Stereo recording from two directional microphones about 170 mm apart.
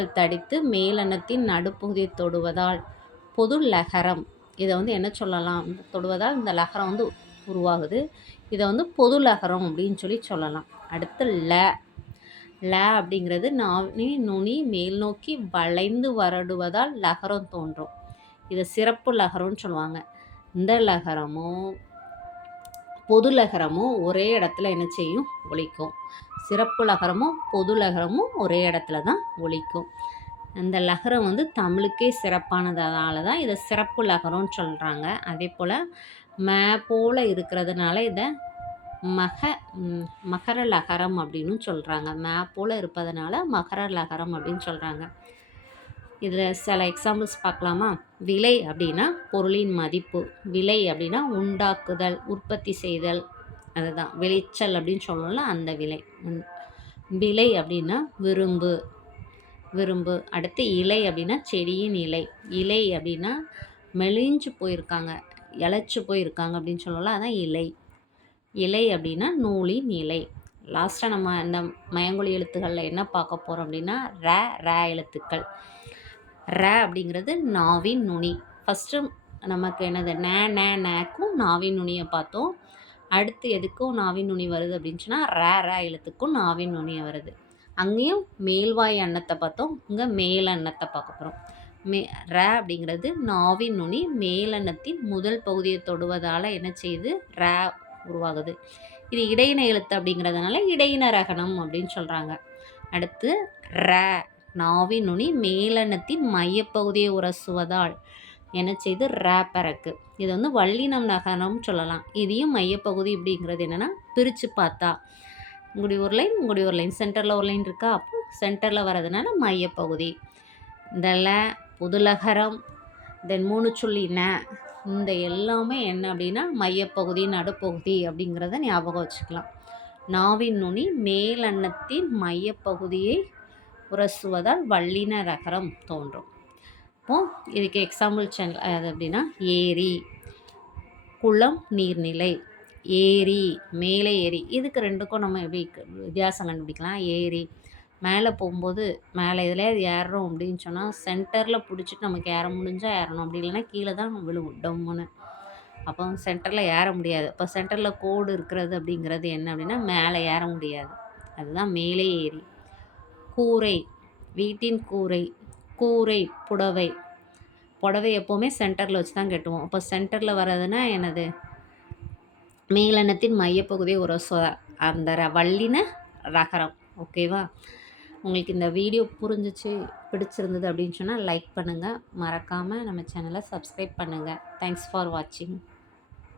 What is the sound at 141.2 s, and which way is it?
Speech, 45° left (ahead or behind).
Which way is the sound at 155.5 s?
45° left (ahead or behind).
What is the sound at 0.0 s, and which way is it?
A woman's voice, 30° left (ahead or behind).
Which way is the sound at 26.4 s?
20° left (ahead or behind).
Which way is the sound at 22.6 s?
40° left (ahead or behind).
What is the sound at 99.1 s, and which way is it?
Speech, 50° left (ahead or behind).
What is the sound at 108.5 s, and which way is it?
Speech, 35° left (ahead or behind).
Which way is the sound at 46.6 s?
35° left (ahead or behind).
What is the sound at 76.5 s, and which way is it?
A woman's voice, 50° left (ahead or behind).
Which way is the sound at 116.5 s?
45° left (ahead or behind).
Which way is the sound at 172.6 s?
45° left (ahead or behind).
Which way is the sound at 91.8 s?
50° left (ahead or behind).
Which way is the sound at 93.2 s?
50° left (ahead or behind).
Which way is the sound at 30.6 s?
40° left (ahead or behind).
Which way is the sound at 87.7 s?
15° left (ahead or behind).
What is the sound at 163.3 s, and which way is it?
Speech, 45° left (ahead or behind).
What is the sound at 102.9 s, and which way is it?
Speech, 45° left (ahead or behind).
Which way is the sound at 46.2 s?
40° left (ahead or behind).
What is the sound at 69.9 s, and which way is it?
A woman's voice, 35° left (ahead or behind).